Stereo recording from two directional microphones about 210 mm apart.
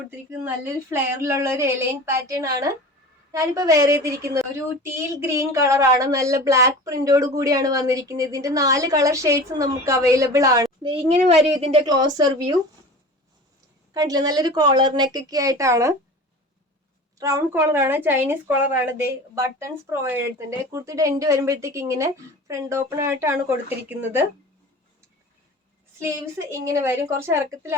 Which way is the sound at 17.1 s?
15° right (ahead or behind).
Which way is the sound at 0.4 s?
10° right (ahead or behind).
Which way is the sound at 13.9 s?
20° right (ahead or behind).